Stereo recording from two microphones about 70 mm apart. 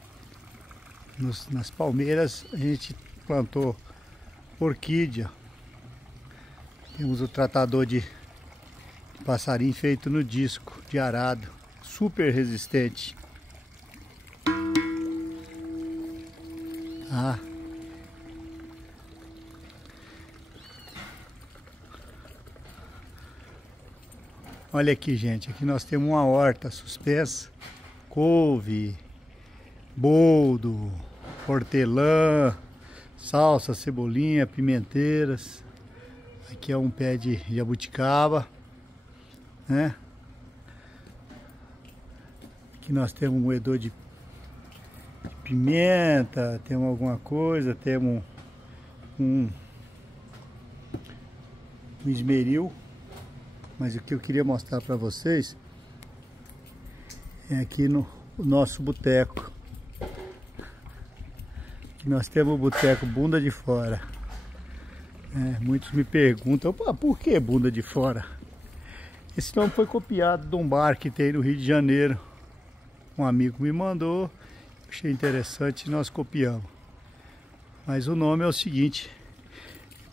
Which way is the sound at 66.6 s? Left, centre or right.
Centre.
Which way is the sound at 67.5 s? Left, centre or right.
Right.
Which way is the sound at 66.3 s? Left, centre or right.
Centre.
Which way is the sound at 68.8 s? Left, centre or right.
Centre.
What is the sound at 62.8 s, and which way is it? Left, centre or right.
Speech, right.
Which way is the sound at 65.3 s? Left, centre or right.
Centre.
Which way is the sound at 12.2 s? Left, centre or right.
Centre.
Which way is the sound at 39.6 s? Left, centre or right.
Centre.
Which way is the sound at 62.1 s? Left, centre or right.
Right.